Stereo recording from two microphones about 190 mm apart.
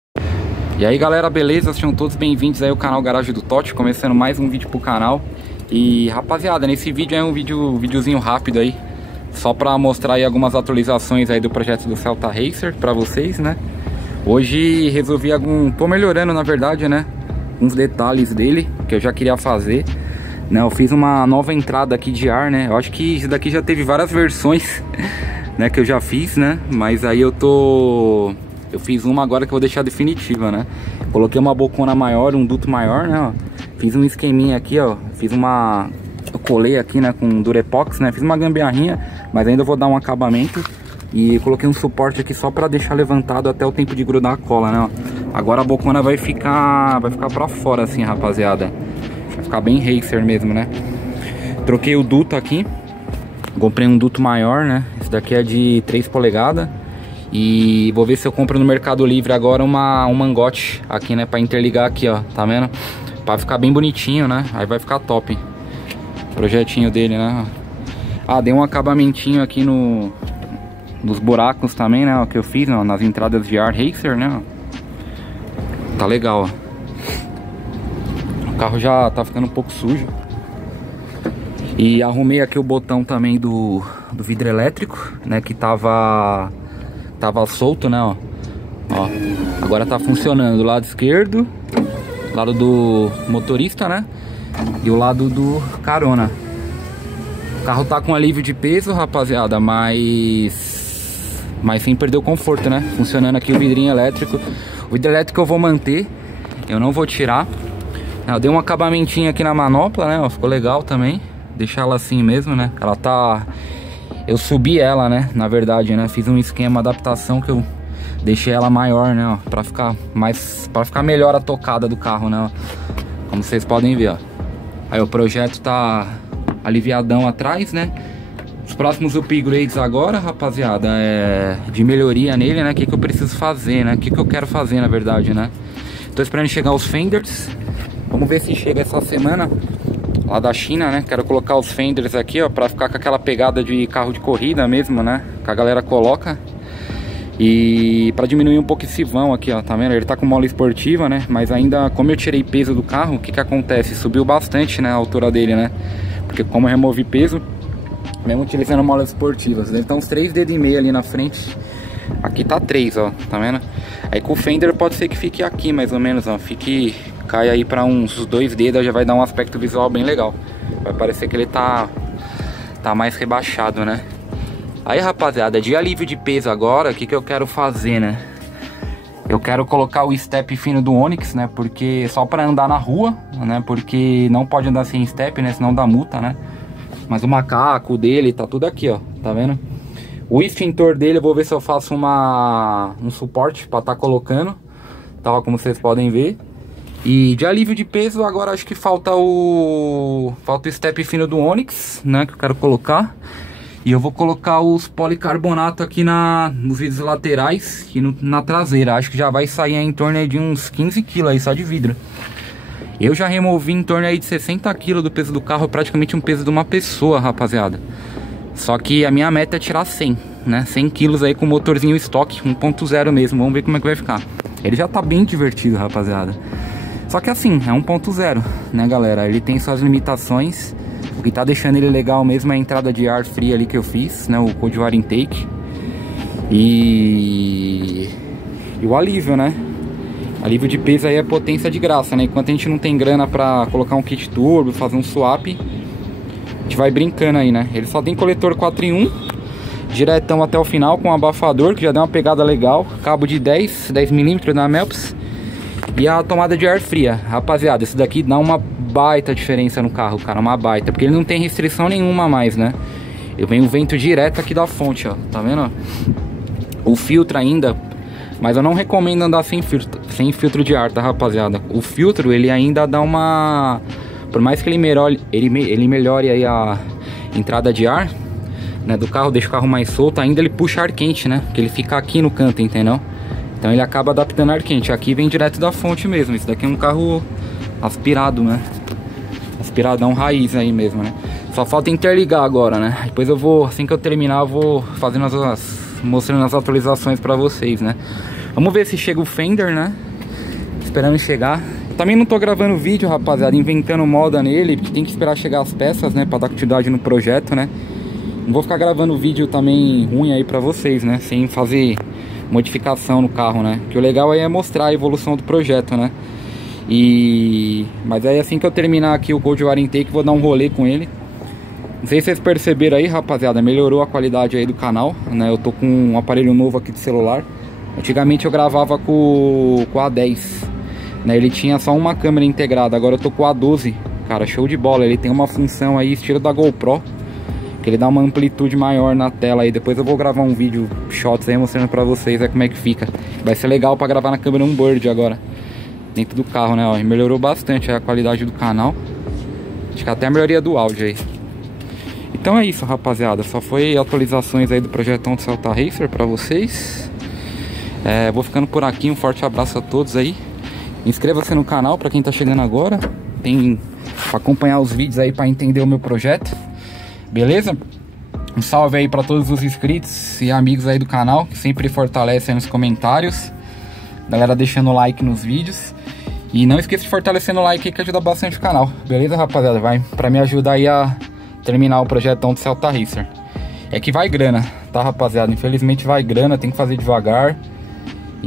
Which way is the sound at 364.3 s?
15° right (ahead or behind).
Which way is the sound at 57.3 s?
Centre (ahead or behind).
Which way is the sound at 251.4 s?
Centre (ahead or behind).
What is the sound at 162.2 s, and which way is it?
Speech, 5° left (ahead or behind).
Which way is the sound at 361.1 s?
20° right (ahead or behind).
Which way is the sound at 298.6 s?
Centre (ahead or behind).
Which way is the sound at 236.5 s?
10° right (ahead or behind).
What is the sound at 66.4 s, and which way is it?
Speech, centre (ahead or behind).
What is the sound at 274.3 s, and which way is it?
Speech, 5° left (ahead or behind).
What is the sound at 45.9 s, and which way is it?
Speech, centre (ahead or behind).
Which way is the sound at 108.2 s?
10° right (ahead or behind).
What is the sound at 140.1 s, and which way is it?
Speech, centre (ahead or behind).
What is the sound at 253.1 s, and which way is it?
Speech, centre (ahead or behind).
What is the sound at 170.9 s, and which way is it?
Speech, 10° right (ahead or behind).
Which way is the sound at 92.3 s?
25° right (ahead or behind).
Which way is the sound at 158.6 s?
Centre (ahead or behind).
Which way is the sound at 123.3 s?
Centre (ahead or behind).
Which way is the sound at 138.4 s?
35° right (ahead or behind).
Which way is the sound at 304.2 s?
20° left (ahead or behind).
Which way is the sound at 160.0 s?
20° left (ahead or behind).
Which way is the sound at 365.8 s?
5° right (ahead or behind).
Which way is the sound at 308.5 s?
30° left (ahead or behind).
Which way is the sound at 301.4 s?
Centre (ahead or behind).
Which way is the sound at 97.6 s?
20° right (ahead or behind).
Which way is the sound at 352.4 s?
10° left (ahead or behind).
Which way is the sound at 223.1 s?
10° left (ahead or behind).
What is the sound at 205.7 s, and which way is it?
Speech, 5° right (ahead or behind).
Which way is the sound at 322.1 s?
5° right (ahead or behind).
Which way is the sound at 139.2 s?
15° right (ahead or behind).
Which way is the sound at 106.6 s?
Centre (ahead or behind).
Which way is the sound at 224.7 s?
10° right (ahead or behind).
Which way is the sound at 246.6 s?
Centre (ahead or behind).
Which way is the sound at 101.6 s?
25° right (ahead or behind).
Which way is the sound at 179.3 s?
10° left (ahead or behind).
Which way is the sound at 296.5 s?
15° left (ahead or behind).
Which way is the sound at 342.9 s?
5° right (ahead or behind).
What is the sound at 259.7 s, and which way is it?
Speech, 10° right (ahead or behind).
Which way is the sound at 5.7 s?
10° right (ahead or behind).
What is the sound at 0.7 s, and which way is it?
Speech, centre (ahead or behind).